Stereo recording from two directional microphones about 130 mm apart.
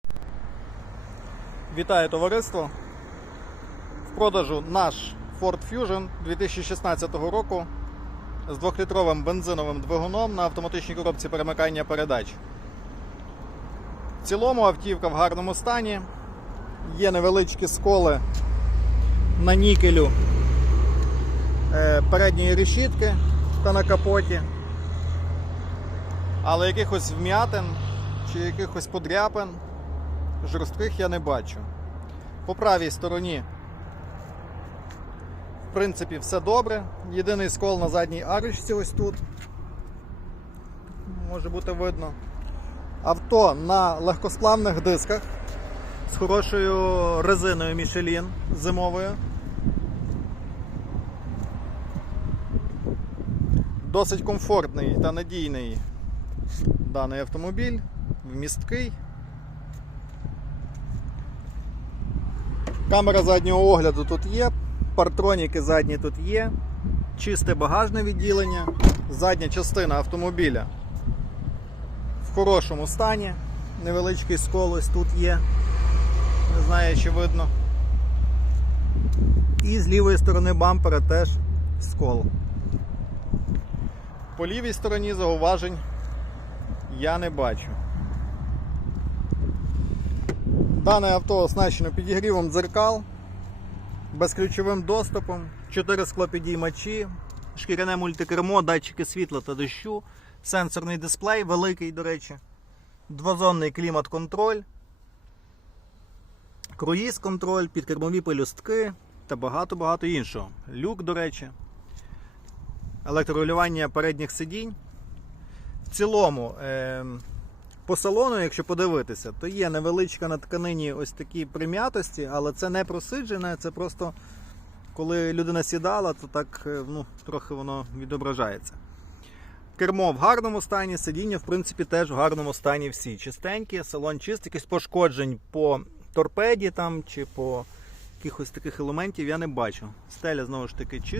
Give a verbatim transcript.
Вітаю, товариство! В продажу наш Ford Fusion дві тисячі шістнадцятого року з двохлітровим бензиновим двигуном на автоматичній коробці перемикання передач. В цілому автівка в гарному стані. Є невеличкі сколи на нікелю передньої решітки та на капоті. Але якихось вм'ятин чи якихось подряпин жорстких я не бачу. По правій стороні в принципі все добре. Єдиний скол на задній арочці ось тут. Може бути видно. Авто на легкосплавних дисках з хорошою резиною Michelin зимовою. Досить комфортний та надійний даний автомобіль, вмісткий. Камера заднього огляду тут є, партроніки задні тут є, чисте багажне відділення, задня частина автомобіля в хорошому стані, невеличкий скол ось тут є, не знаю, чи видно. І з лівої сторони бампера теж скол. По лівій стороні зауважень я не бачу. Дане авто оснащено підігрівом дзеркал, безключовим доступом, чотири склопідіймачі, шкіряне мультикермо, датчики світла та дощу, сенсорний дисплей, великий, до речі, двозонний клімат-контроль, круїз-контроль, підкермові пелюстки та багато-багато іншого. Люк, до речі, електрорегулювання передніх сидінь. В цілому, е по салону, якщо подивитися, то є невеличка на тканині ось такі прим'ятості, але це не просиджене, це просто коли людина сідала, то так, ну, трохи воно відображається. Кермо в гарному стані, сидіння в принципі теж в гарному стані всі. Чистенькі, салон чистий, якісь пошкоджень по торпеді там чи по якихось таких елементів я не бачу. Стеля знову ж таки чиста.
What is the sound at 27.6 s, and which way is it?
Vehicle, 40° right (ahead or behind).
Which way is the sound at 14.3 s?
Centre (ahead or behind).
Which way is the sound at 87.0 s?
10° left (ahead or behind).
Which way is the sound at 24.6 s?
25° right (ahead or behind).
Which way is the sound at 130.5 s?
15° left (ahead or behind).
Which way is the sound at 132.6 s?
15° right (ahead or behind).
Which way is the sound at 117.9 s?
15° left (ahead or behind).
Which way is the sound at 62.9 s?
40° left (ahead or behind).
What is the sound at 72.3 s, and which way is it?
Speech, 5° left (ahead or behind).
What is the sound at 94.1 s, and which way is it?
Speech, 20° left (ahead or behind).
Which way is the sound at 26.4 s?
Centre (ahead or behind).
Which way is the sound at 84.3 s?
Centre (ahead or behind).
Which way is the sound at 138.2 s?
15° right (ahead or behind).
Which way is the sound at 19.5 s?
40° left (ahead or behind).